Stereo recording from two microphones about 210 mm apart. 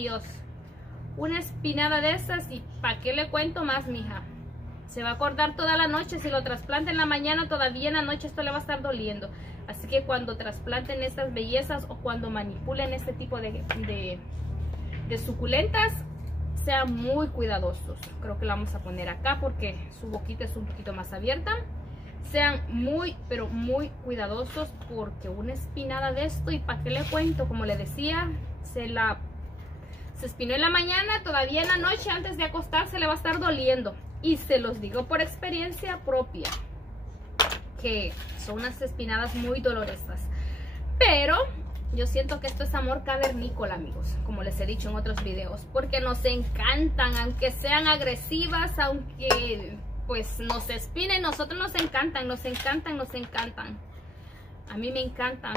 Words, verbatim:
Dios, una espinada de esas y ¿para qué le cuento más, mija? Se va a acordar toda la noche. Si lo trasplanta en la mañana, todavía en la noche esto le va a estar doliendo. Así que cuando trasplanten estas bellezas o cuando manipulen este tipo de, de, de suculentas, sean muy cuidadosos. Creo que la vamos a poner acá porque su boquita es un poquito más abierta. Sean muy, pero muy cuidadosos porque una espinada de esto, y para qué le cuento, como le decía, se la se espinó en la mañana, todavía en la noche antes de acostarse le va a estar doliendo. Y se los digo por experiencia propia, que son unas espinadas muy dolorosas. Pero yo siento que esto es amor cavernícola, amigos, como les he dicho en otros videos, porque nos encantan, aunque sean agresivas, aunque pues nos espinen, nosotros nos encantan, nos encantan, nos encantan. A mí me encantan,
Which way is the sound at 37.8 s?
5° left (ahead or behind).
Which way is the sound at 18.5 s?
10° left (ahead or behind).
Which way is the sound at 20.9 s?
5° left (ahead or behind).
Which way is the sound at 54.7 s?
5° left (ahead or behind).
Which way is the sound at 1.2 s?
5° left (ahead or behind).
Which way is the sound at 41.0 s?
5° left (ahead or behind).